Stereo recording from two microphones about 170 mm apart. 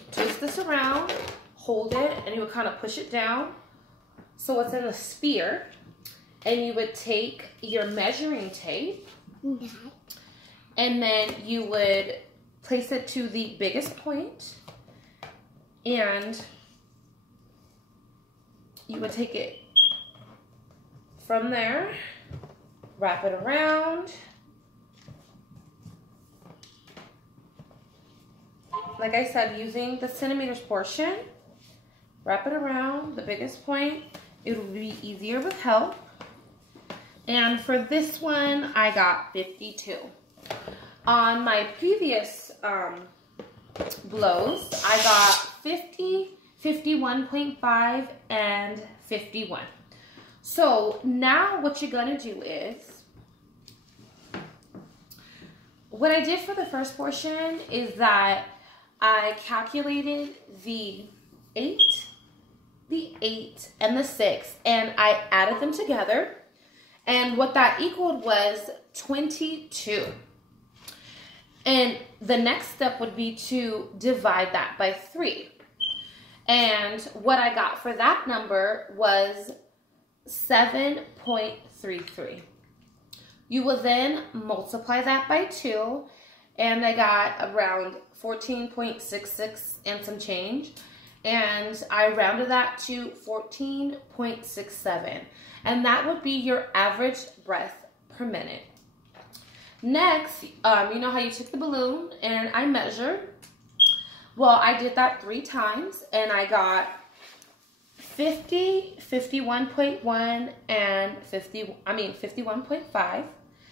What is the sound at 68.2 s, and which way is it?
A woman's voice, centre (ahead or behind).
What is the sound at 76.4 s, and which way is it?
A woman's voice, centre (ahead or behind).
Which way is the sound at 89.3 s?
20° right (ahead or behind).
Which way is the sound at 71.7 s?
Centre (ahead or behind).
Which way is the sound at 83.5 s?
10° right (ahead or behind).